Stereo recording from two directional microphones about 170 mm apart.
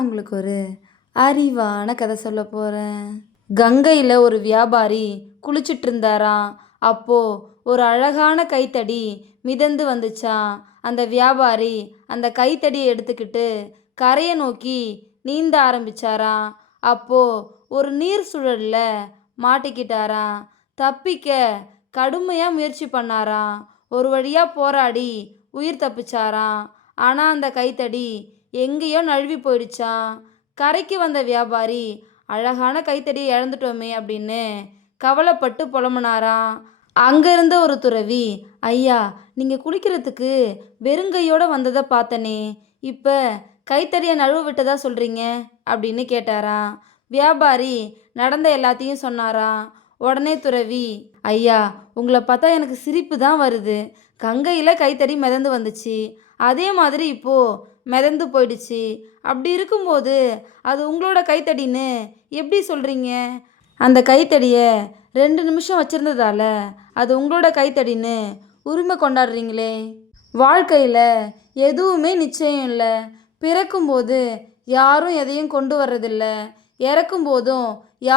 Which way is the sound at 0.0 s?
25° left (ahead or behind).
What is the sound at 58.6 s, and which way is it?
A woman's voice, 45° left (ahead or behind).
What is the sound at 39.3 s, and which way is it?
Speech, 35° left (ahead or behind).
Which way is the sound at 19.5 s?
40° left (ahead or behind).